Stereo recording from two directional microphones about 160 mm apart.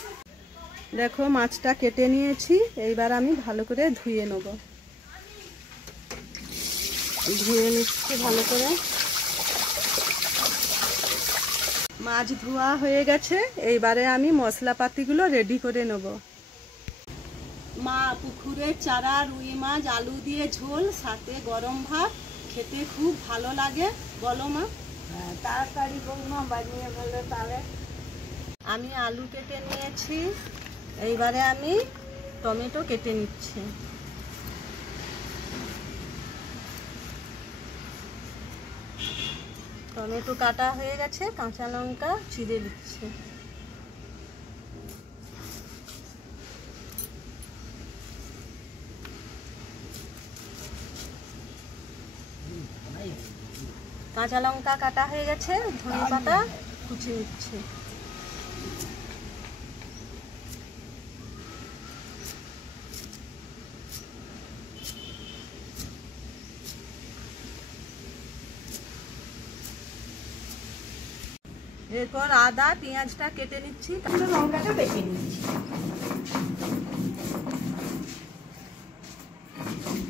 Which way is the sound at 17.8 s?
10° right (ahead or behind).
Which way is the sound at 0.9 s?
10° right (ahead or behind).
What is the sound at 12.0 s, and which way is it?
Speech, 25° right (ahead or behind).